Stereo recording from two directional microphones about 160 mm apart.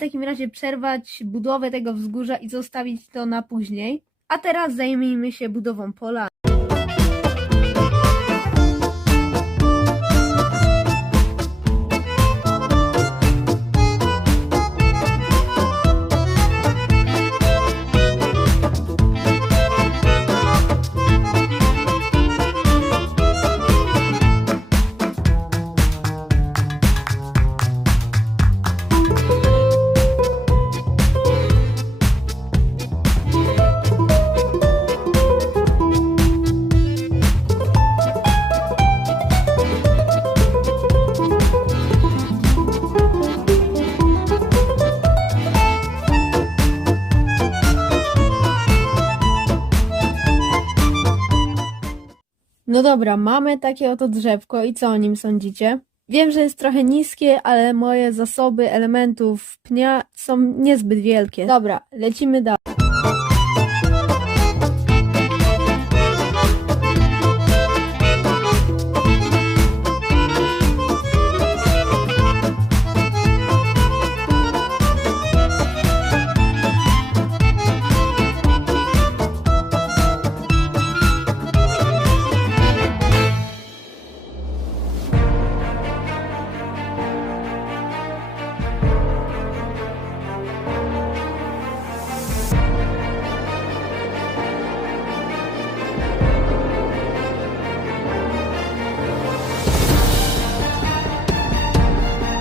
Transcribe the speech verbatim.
takim razie przerwać budowę tego wzgórza i zostawić to na później. A teraz zajmijmy się budową pola. No dobra, mamy takie oto drzewko i co o nim sądzicie? Wiem, że jest trochę niskie, ale moje zasoby elementów pnia są niezbyt wielkie. Dobra, lecimy dalej.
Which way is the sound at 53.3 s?
40° right (ahead or behind).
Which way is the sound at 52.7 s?
40° right (ahead or behind).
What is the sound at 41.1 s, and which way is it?
Music, centre (ahead or behind).